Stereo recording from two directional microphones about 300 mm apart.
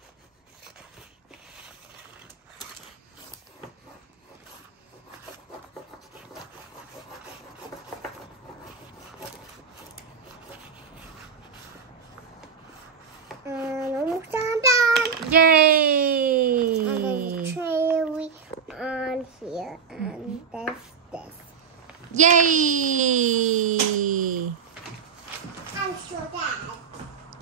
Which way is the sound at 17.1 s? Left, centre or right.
Right.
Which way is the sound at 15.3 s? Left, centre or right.
Right.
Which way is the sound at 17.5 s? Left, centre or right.
Centre.